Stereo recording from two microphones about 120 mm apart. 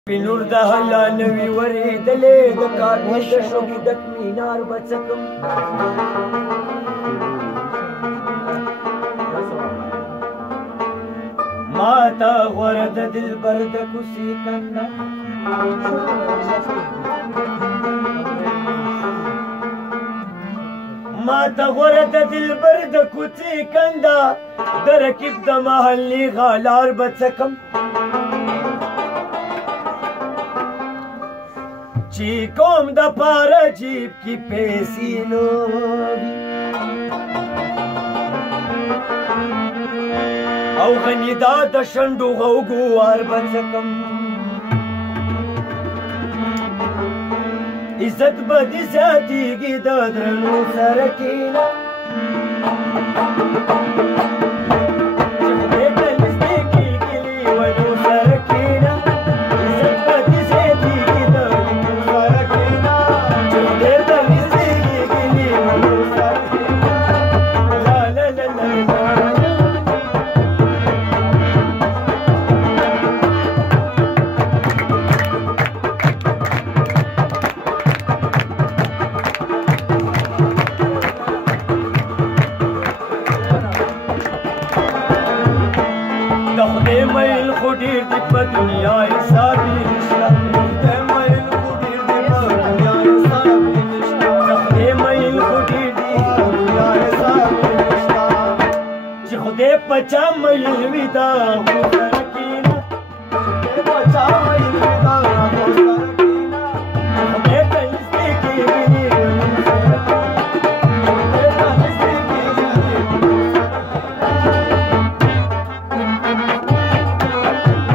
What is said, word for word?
نور د هلا نوی ورېدلې د کابل د شهیدت مینار به څه کم ما ته غوره د دلبر د کوڅې کنده ما ته غوره د دلبر د کوڅې کنده د رقیب د محلې غالار به څه کم چې کوم د پاره جیب کې پیسې لوبي او غني دا د شنډو غوږو وار به څه کم عزت به دې زیاتېږي د درنو سره کښېنه ډېر دې په دنیا حساب نشته خدای مین خو ډېر دې په دنیا حساب نشته خدای مین خو ډېر دې په دنیا حساب نشته چې خدای په چا مین وي دا خو سره کښېنه خدای په چا مین وي دا خو سره کښېنه خدای ته نږدې کېږي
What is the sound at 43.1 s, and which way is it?
Music, 20° left (ahead or behind).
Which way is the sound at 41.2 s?
Centre (ahead or behind).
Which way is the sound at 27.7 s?
20° left (ahead or behind).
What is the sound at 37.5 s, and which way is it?
Music, 30° left (ahead or behind).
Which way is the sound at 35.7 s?
25° left (ahead or behind).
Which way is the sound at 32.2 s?
5° left (ahead or behind).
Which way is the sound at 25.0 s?
Centre (ahead or behind).